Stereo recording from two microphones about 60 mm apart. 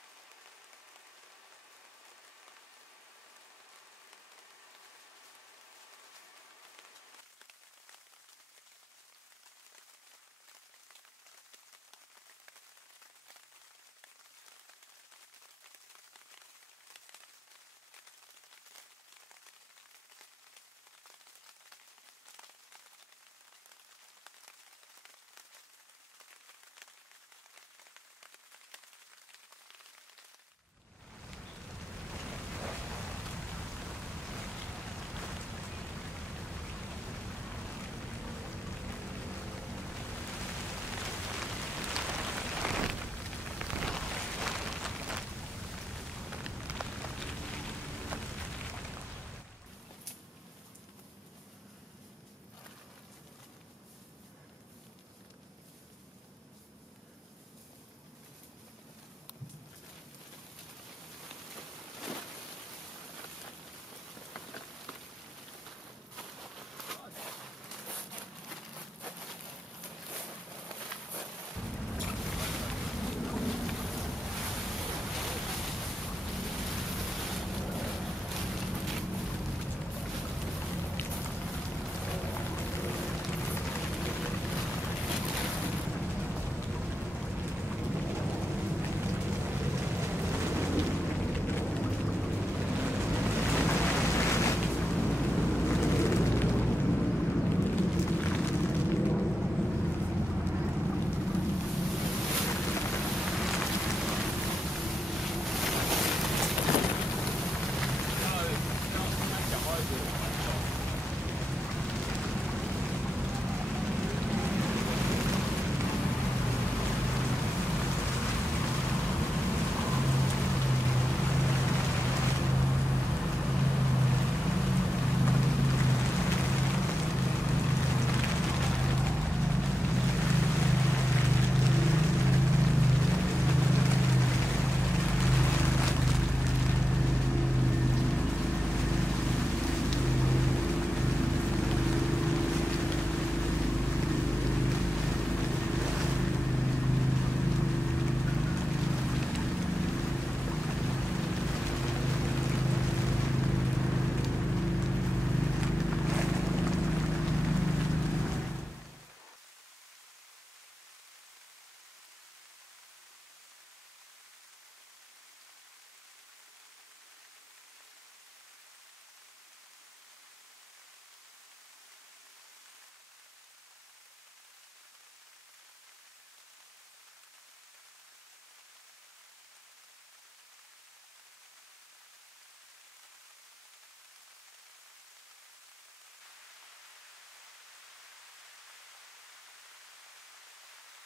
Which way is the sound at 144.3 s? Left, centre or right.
Centre.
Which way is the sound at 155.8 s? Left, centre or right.
Centre.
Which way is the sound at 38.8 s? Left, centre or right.
Left.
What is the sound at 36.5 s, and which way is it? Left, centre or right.
Rain, left.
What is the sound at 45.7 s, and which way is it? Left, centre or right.
Rain, centre.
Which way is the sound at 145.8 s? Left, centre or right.
Centre.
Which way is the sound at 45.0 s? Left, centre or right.
Centre.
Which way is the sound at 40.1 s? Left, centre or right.
Centre.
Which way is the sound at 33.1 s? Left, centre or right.
Centre.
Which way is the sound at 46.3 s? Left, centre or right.
Right.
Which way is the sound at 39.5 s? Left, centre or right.
Centre.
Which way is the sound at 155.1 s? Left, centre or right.
Left.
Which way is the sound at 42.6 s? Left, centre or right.
Centre.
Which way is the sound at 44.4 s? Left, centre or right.
Centre.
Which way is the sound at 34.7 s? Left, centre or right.
Centre.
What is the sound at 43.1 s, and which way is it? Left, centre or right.
Rain on surface, centre.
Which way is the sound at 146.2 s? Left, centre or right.
Centre.